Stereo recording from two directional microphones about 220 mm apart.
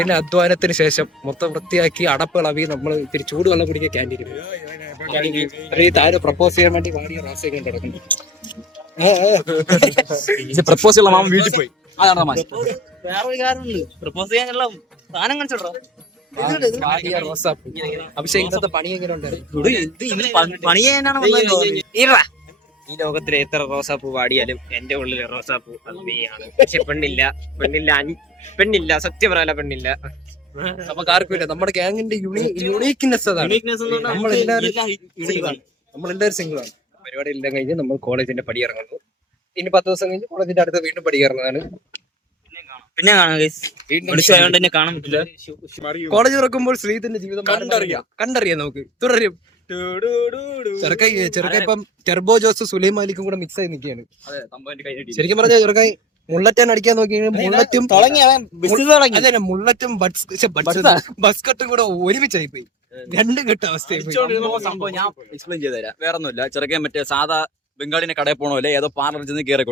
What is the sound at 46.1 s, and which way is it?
Speech, centre (ahead or behind).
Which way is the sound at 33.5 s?
30° left (ahead or behind).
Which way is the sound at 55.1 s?
20° right (ahead or behind).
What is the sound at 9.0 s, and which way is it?
Speech, 30° left (ahead or behind).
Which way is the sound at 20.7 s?
15° left (ahead or behind).